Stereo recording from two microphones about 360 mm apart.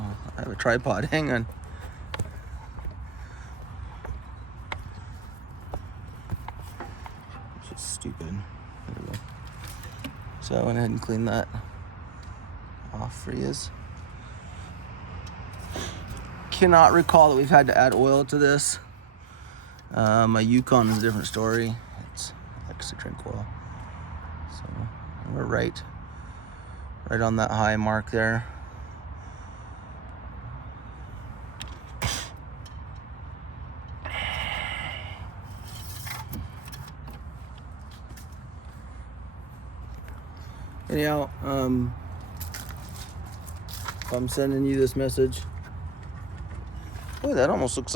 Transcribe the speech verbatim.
Oh, I have a tripod. Hang on. This is stupid. There we go. So I went ahead and cleaned that off for you. Cannot recall that we've had to add oil to this. Uh, my Yukon is a different story. It's it likes to drink oil. So we're right, right on that high mark there. Anyhow, um, I'm sending you this message. Boy, that almost looks like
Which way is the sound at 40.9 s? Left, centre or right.
Centre.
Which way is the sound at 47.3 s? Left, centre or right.
Centre.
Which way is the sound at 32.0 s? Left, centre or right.
Centre.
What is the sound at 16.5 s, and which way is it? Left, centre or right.
Speech, right.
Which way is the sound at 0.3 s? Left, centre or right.
Centre.